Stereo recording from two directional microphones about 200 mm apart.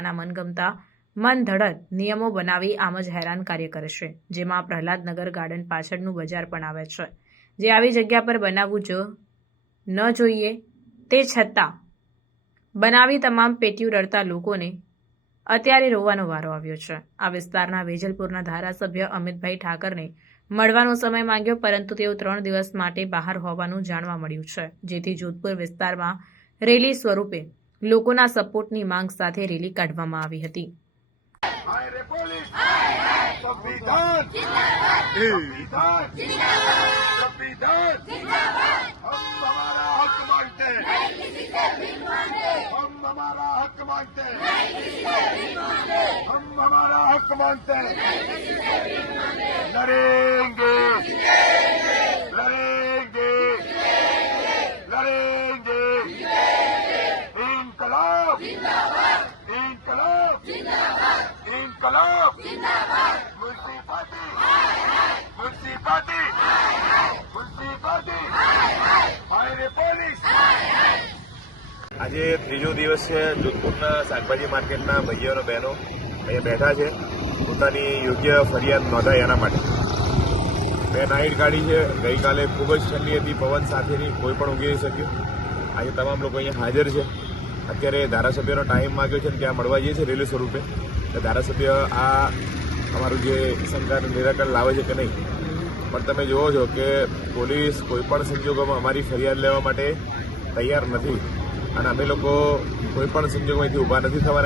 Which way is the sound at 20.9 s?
15° right (ahead or behind).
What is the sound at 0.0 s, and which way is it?
Speech, 10° right (ahead or behind).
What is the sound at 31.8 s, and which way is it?
Speech, 50° left (ahead or behind).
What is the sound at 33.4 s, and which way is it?
Speech, 35° left (ahead or behind).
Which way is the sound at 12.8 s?
10° right (ahead or behind).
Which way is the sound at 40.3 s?
40° left (ahead or behind).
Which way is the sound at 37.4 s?
50° left (ahead or behind).